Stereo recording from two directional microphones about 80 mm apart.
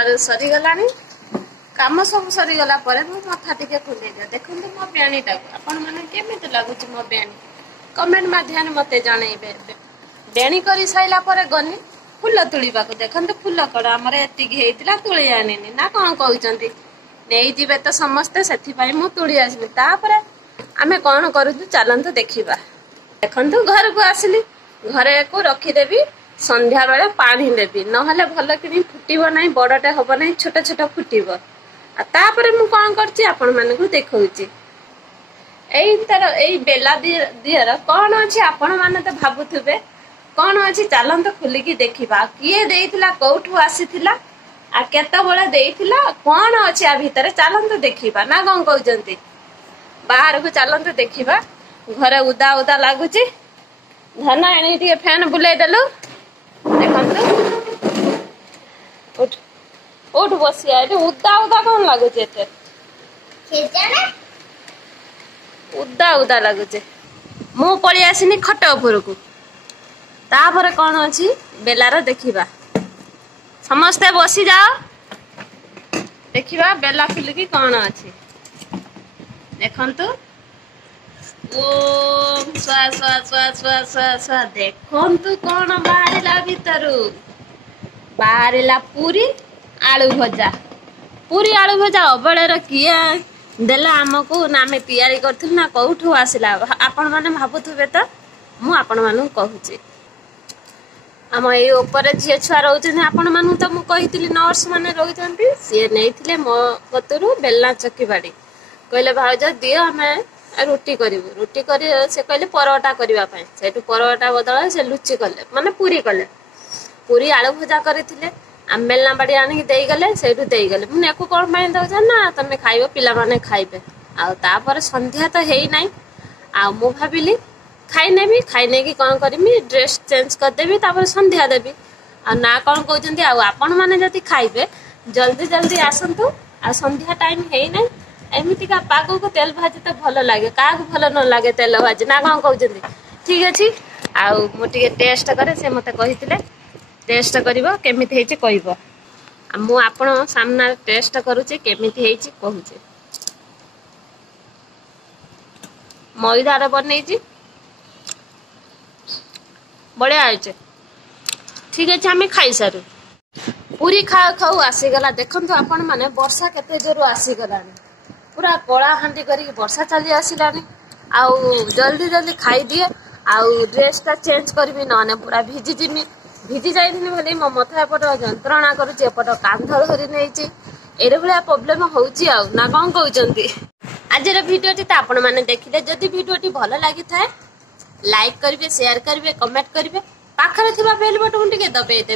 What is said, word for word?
सरीगलानी काम सब सरीगला पर मथा टिके खुले देखो मो बेणीटा आपण मैंने केमिति लगुच मो बेणी कमेंट माध्यम मते जनइबे। बेणी करी साइला पर गनी फूल तुलिबा को देखंतु फूल कड़ हमर एतिक हेतिला तुली आनिनी ना कोन कहउचंती नेई जिबे तो समस्ते सेथि पई मु तुली आसली तापर आमे कोन करूछु चलंतु देखिबा। देखंतु घर को आसली घरे को रखी देबी संध्या बेले पानी देबी नहले भल कि फुटिबो नाही बड़टे हबो नाही छोट छोट फुटिबो आ तापर मु कोन करछि आपण माने को देखौछि एई तर एई बेला दियर कोन अछि आपण माने तो भाबुथबे कोन अछि चलंत खुली की देखिबा किए देइथिला कोठु आसीथिला आ केते बळे देइथिला कोन अछि आ भीतर चलंत देखिबा ना कोन कहउजंती बाहर को चलंत देखिबा। घरे उदा उदा लागुची धन एनी टिके फैन बुलाई देलु देखंतु उठ उठ बसिया एटे उदा उदा कोन लागुचे एते केजाने उदा उदा लागुचे मु पळी आसिनी खट ऊपर को तापर कौन अच्छी बेलार देखिबा समस्ते बसी जाओ देखिबा बेला खुलिकी कौन अच्छी देखंतु ओम स्वा स्वा स्वा स्वा स्वा स्वा देखंतु कौन बाहरिला भीतरु बाहरिला पूरी आलू भजा पूरी आलू भजा अबळेर किया देला हमको नामे तैयारी करथिल ना कोठु आसिला आपण माने भाबुथबे त मु आपण मानु कहूची आम ये ऊपर झील छुआ रोचे आपण मानू तो मुझे नर्स मैंने रोचे सी नहीं मो कतरू बेलना चक्की बाड़ी कहले भाउज दियो आम रुटी करूँ रुटी कर से कहले परोटा करने से परोटा बदल से लुचि कले माने पूरी कले पूरी आलू भजा करते आम बेलना बाड़ी आनिक देगले से देगले मुझे कौन पाई दौच ना तुम खाइब पिला माने खाइबे आपर संध्या तो है ना आ मु भाविली खाई नेबी खाई नहीं कौन करमी ड्रेस चेंज करदेवी तापर संध्या देवी आ ना कौन कहते आपण मैंने जदि खाइबे जल्दी जल्दी आसतु आ संध्या टाइम है ना एमतीका पाग को तेल भाजी तो भल लगे क्या भल न लगे तेल भाजी ना कौन कहते ठीक अच्छे आगे टेस्ट करे से मत कही टेस्ट कर केमिति कह मुझे सामने टेस्ट करुचे केमिति कहूचे मैदार बनई बढ़िया आइचे ठीक अच्छे आम खाई सारू पूरी खाऊ खाऊ आसीगला देखंतु आपण माने वर्षा केते जोर आसीगलानी पूरा कला हांडी करी वर्षा चली आसिलानी आउ जल्दी जल्दी खाई दिए आउ ड्रेस टा चेंज करबी नने पूरा भिजी जिमी भिजी जाइथिनी भले मो मथा एपट जंत्रणा करूची एपट कांध धरी नेइची एरे भलिया प्रॉब्लम होउची आउ ना कोन कहउचंती आजर वीडियोटी त आपण माने देखिले जदि वीडियोटी भलो लागि थाए लाइक करिवे शेयर करिवे कमेंट करिवे पाखरे थिबा बेल बटन टिके दबे दे।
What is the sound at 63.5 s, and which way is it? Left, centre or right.
A woman's voice, right.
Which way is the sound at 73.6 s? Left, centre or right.
Centre.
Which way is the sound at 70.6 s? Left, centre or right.
Centre.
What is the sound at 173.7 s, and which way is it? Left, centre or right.
Speech, left.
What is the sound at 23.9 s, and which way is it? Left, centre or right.
A woman's voice, right.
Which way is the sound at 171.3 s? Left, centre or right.
Right.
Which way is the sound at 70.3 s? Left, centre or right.
Right.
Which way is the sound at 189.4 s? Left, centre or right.
Right.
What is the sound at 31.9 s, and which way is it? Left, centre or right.
A woman's voice, centre.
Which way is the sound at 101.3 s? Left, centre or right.
Right.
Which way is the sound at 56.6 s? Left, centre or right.
Centre.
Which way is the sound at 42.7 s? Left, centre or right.
Centre.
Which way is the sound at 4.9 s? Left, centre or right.
Right.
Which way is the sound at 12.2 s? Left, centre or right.
Right.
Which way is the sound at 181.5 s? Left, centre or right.
Right.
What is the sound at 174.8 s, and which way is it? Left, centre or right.
A woman's voice, centre.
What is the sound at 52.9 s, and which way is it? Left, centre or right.
A woman's voice, right.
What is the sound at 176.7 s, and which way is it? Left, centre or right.
Speech, right.